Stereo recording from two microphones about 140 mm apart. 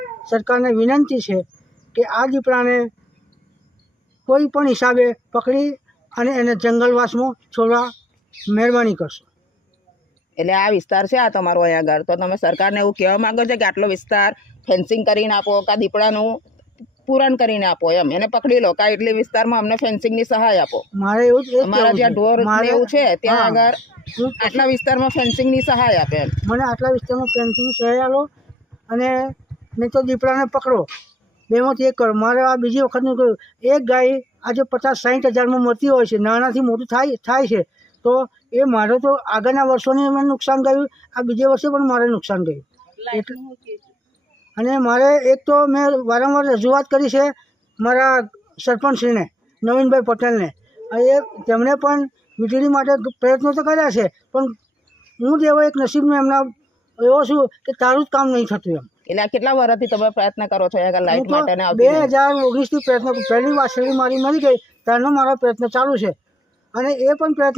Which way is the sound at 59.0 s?
60° left (ahead or behind).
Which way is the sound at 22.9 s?
75° left (ahead or behind).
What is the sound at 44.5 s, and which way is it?
Speech, centre (ahead or behind).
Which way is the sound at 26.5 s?
Centre (ahead or behind).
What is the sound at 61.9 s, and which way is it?
Speech, centre (ahead or behind).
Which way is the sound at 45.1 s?
Centre (ahead or behind).